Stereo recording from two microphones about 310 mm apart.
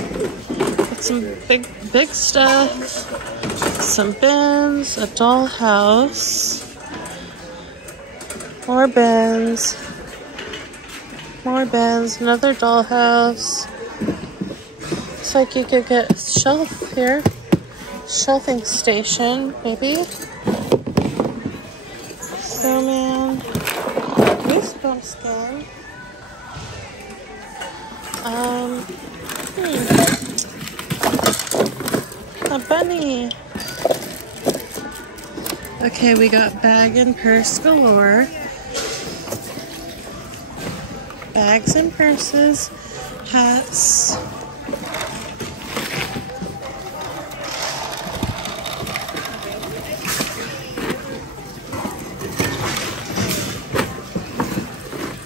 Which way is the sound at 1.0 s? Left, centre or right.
Centre.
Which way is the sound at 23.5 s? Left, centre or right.
Centre.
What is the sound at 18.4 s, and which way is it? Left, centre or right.
Speech, centre.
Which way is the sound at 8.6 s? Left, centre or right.
Centre.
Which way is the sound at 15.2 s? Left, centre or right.
Centre.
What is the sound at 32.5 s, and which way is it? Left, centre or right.
Speech, centre.